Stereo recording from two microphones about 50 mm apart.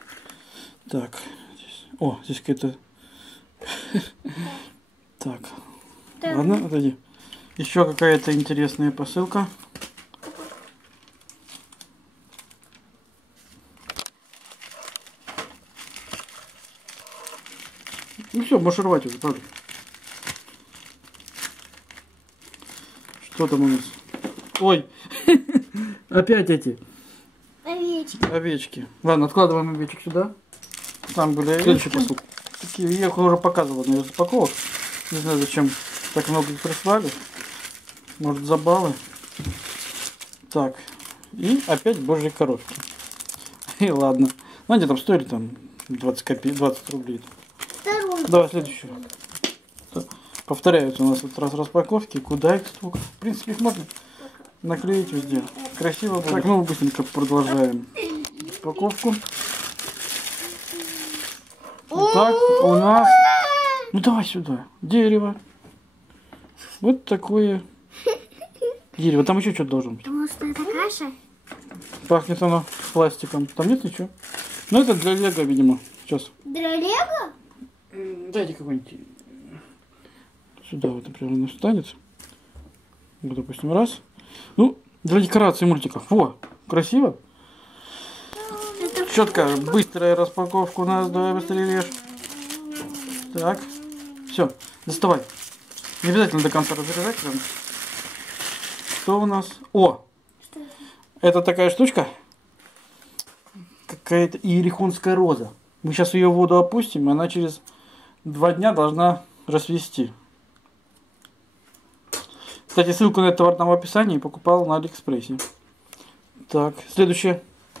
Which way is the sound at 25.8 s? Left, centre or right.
Left.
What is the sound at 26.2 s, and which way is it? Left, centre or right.
Speech, left.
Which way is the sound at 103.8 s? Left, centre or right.
Centre.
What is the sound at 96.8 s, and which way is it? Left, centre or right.
Crumpling, right.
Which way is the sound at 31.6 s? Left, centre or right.
Centre.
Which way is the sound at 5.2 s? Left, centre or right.
Centre.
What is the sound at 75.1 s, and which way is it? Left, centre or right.
A child's voice, left.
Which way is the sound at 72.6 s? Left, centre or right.
Left.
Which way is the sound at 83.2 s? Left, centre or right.
Centre.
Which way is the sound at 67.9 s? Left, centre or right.
Right.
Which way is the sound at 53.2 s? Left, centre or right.
Centre.